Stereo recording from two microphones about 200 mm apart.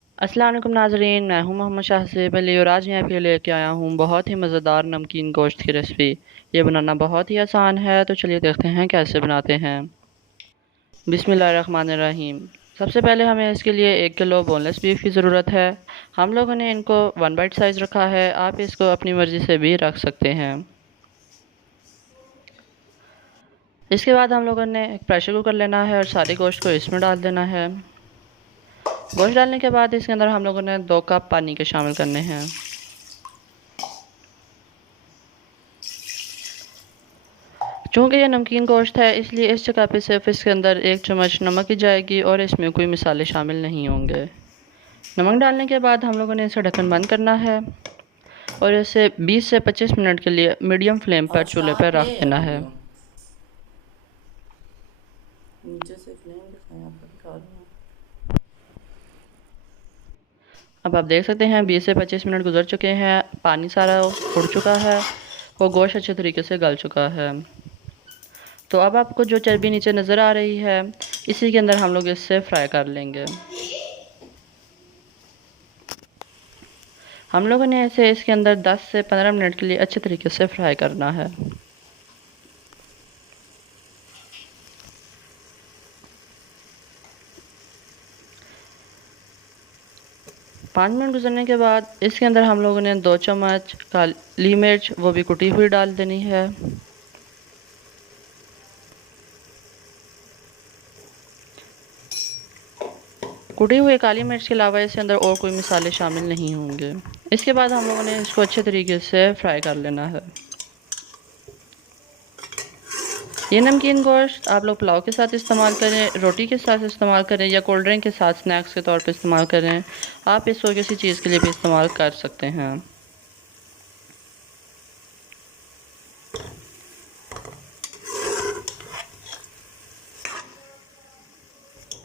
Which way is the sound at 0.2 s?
60° right (ahead or behind).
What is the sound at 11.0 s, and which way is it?
Speech, 55° right (ahead or behind).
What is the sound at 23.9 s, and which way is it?
Speech, 65° right (ahead or behind).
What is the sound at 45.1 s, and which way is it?
Speech, 65° right (ahead or behind).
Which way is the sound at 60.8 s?
70° right (ahead or behind).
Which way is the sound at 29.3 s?
70° right (ahead or behind).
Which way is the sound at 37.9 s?
65° right (ahead or behind).